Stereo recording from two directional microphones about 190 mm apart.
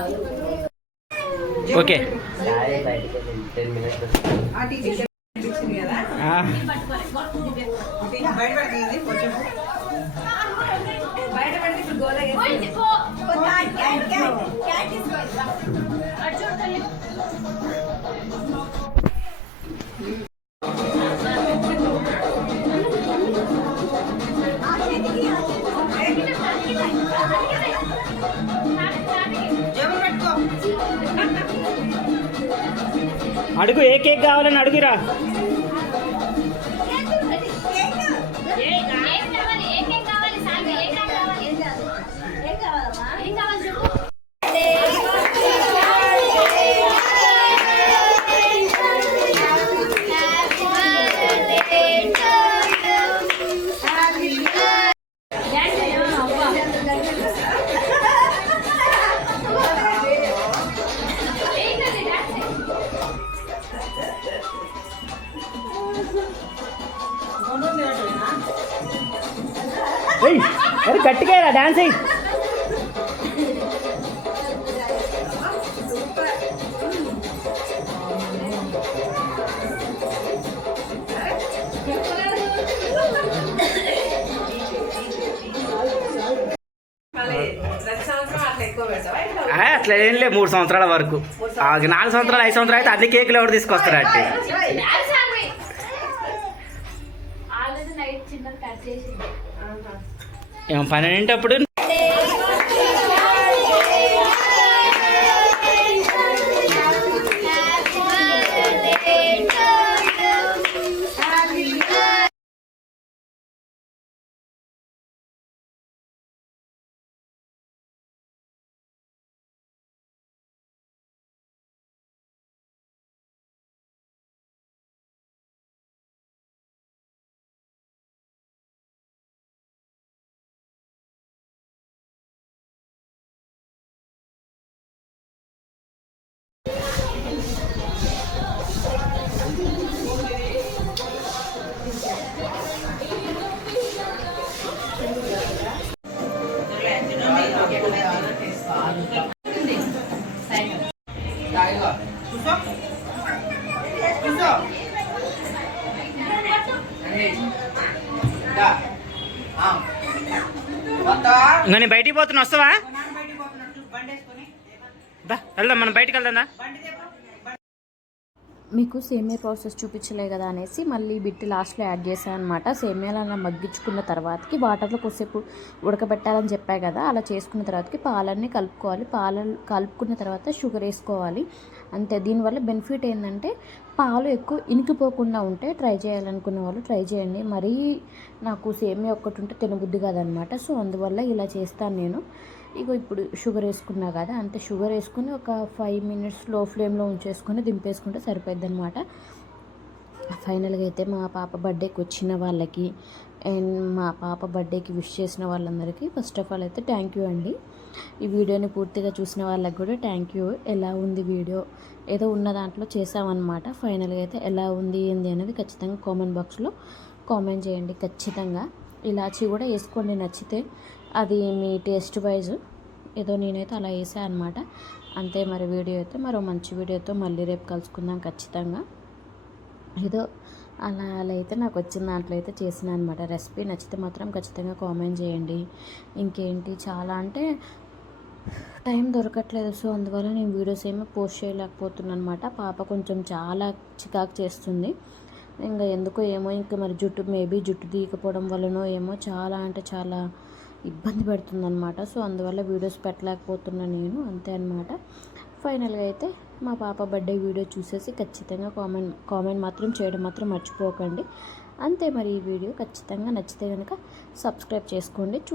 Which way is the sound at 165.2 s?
10° right (ahead or behind).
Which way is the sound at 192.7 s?
10° left (ahead or behind).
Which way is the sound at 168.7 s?
20° left (ahead or behind).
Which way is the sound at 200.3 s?
20° left (ahead or behind).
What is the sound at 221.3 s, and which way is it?
Speech, 20° left (ahead or behind).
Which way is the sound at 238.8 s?
20° left (ahead or behind).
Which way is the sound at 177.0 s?
15° left (ahead or behind).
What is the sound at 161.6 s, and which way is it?
A man's voice, 10° right (ahead or behind).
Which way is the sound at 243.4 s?
15° left (ahead or behind).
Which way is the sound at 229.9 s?
15° left (ahead or behind).